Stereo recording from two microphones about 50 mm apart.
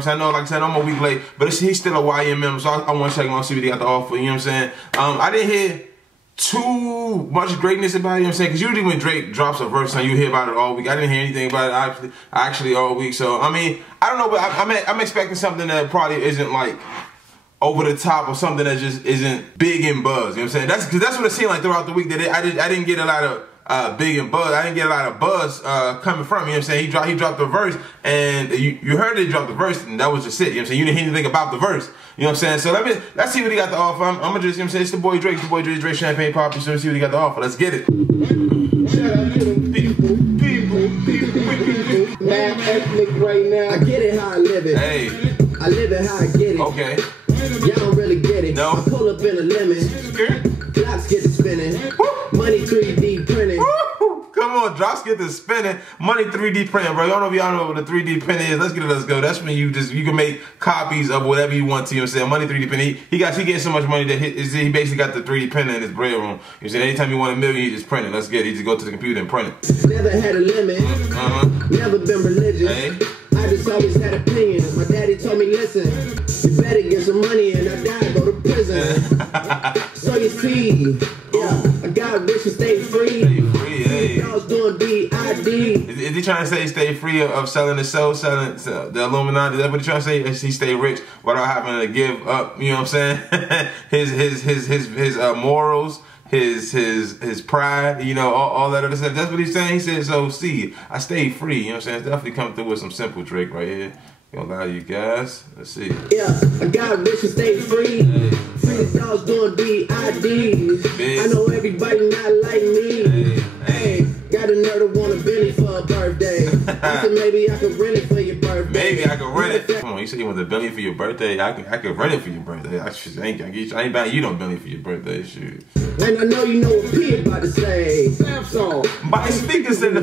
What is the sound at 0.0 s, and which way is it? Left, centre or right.
A man's voice, centre.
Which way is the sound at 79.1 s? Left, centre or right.
Centre.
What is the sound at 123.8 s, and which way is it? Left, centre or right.
A man's voice, centre.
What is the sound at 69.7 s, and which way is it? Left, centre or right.
Music, right.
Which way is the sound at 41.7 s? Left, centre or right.
Right.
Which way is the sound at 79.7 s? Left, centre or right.
Right.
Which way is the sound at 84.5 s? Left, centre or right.
Right.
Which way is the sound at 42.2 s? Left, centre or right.
Right.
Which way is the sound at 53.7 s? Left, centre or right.
Centre.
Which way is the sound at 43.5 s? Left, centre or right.
Right.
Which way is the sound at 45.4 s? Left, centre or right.
Right.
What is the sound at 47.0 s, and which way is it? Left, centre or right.
Music, right.